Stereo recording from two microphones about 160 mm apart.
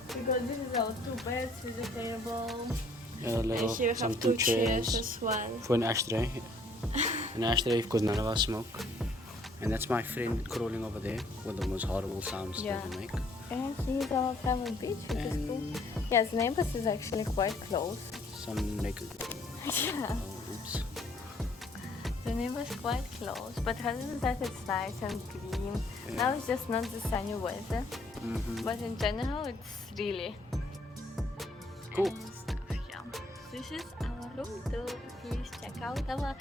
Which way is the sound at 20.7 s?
5° right (ahead or behind).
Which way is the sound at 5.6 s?
20° right (ahead or behind).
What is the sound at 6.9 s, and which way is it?
Music, 50° right (ahead or behind).